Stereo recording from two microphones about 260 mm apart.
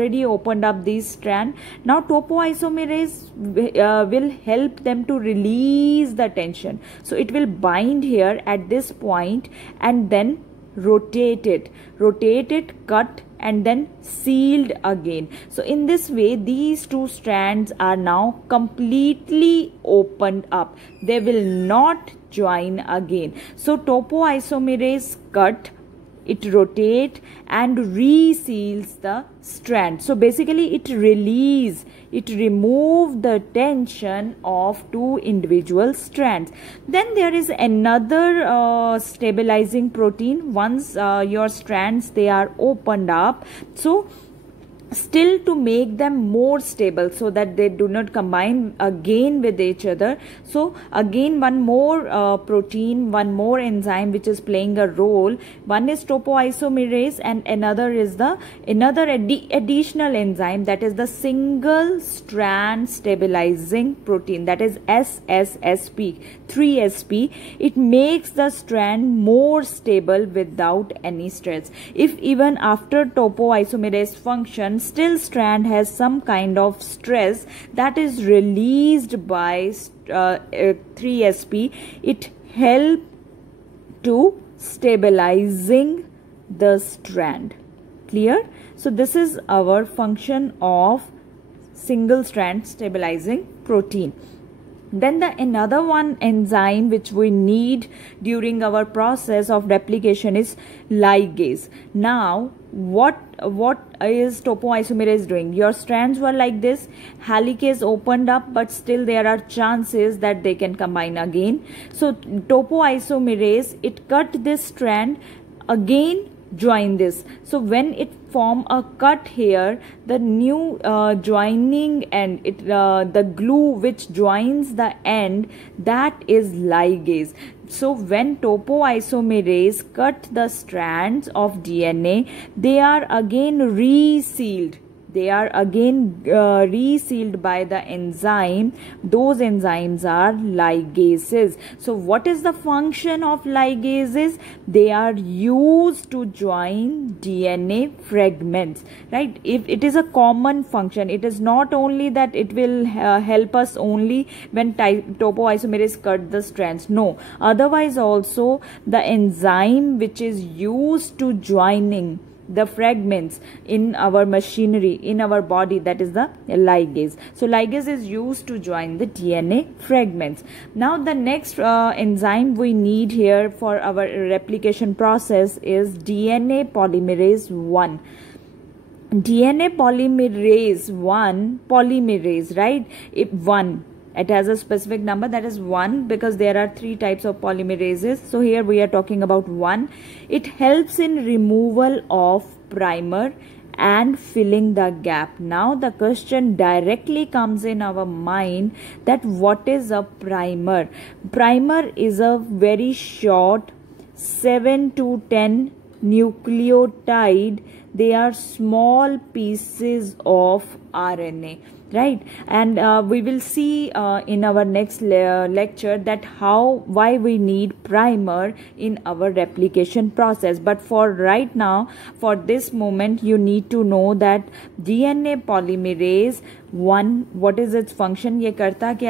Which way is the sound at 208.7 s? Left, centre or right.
Left.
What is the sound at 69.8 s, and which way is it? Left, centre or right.
A woman's voice, centre.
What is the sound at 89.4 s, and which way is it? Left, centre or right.
A woman's voice, centre.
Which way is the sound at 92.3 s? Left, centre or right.
Centre.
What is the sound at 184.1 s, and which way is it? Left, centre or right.
A woman's voice, centre.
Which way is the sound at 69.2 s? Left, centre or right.
Left.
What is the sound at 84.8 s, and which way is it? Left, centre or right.
A woman's voice, centre.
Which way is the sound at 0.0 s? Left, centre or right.
Centre.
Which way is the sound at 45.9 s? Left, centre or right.
Centre.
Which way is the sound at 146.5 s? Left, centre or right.
Centre.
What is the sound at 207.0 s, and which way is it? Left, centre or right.
Speech, centre.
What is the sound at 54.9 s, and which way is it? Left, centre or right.
Speech, left.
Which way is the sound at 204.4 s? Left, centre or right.
Centre.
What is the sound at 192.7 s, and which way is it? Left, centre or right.
A woman's voice, centre.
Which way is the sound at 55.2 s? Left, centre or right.
Centre.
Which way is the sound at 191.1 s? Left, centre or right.
Left.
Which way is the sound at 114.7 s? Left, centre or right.
Centre.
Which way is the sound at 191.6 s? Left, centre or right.
Left.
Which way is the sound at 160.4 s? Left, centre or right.
Centre.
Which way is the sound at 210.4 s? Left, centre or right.
Centre.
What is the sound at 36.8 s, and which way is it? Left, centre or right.
A woman's voice, centre.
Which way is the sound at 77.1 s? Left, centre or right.
Centre.